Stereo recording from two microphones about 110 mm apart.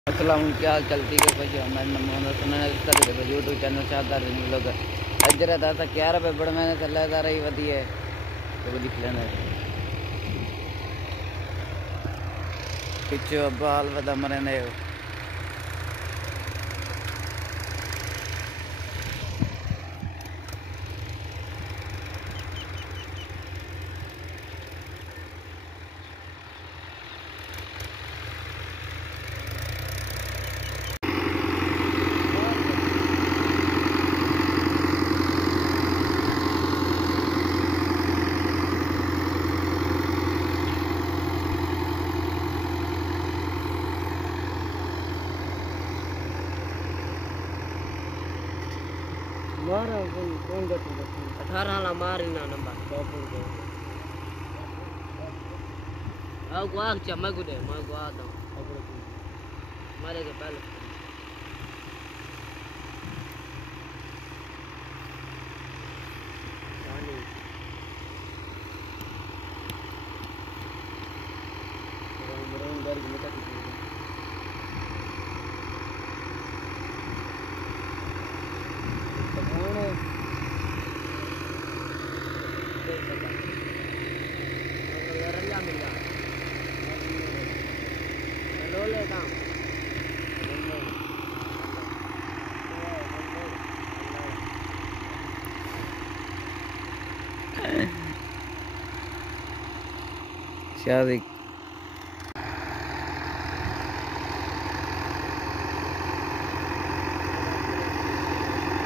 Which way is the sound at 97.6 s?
10° left (ahead or behind).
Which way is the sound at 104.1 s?
10° right (ahead or behind).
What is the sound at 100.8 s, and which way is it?
Speech, centre (ahead or behind).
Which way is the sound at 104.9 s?
25° right (ahead or behind).